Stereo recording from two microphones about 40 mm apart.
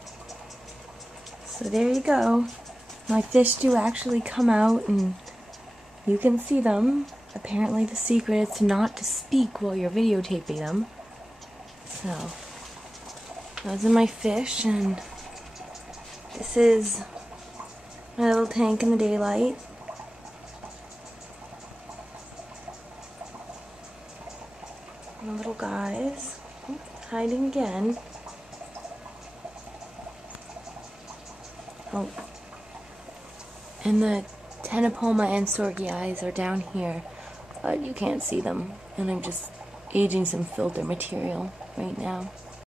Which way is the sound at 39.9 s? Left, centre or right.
Right.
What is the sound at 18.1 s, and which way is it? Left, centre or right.
Speech, centre.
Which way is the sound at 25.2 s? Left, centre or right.
Centre.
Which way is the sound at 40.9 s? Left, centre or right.
Right.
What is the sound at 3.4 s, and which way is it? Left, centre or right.
Speech, right.